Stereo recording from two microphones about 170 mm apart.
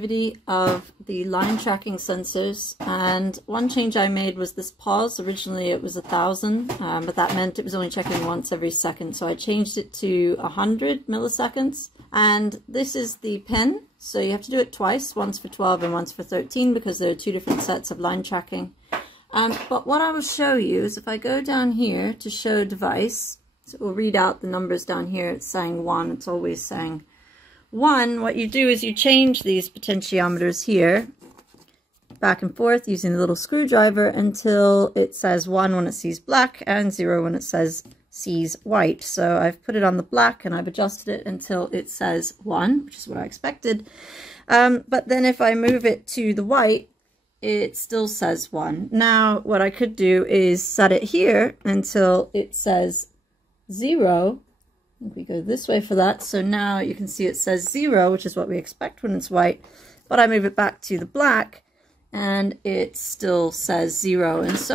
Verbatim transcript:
Of the line tracking sensors, and one change I made was this pause. Originally it was a thousand, um, but that meant it was only checking once every second, so I changed it to a hundred milliseconds. And this is the pin, so you have to do it twice, once for twelve and once for thirteen, because there are two different sets of line tracking. Um, but what I will show you is if I go down here to show device, so we'll read out the numbers down here. It's saying one, it's always saying one. What you do is you change these potentiometers here back and forth using the little screwdriver until it says one when it sees black and zero when it says sees white. So I've put it on the black and I've adjusted it until it says one, which is what I expected. Um, but then if I move it to the white, it still says one. Now what I could do is set it here until it says zero. If we go this way for that, so now you can see it says zero, which is what we expect when it's white, but I move it back to the black and it still says zero. And so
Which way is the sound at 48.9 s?
20° right (ahead or behind).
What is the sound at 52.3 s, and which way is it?
Speech, 25° left (ahead or behind).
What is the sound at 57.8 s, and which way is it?
Speech, 20° right (ahead or behind).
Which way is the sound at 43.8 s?
5° right (ahead or behind).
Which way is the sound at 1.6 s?
25° left (ahead or behind).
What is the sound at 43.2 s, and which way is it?
Speech, 20° right (ahead or behind).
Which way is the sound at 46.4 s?
20° left (ahead or behind).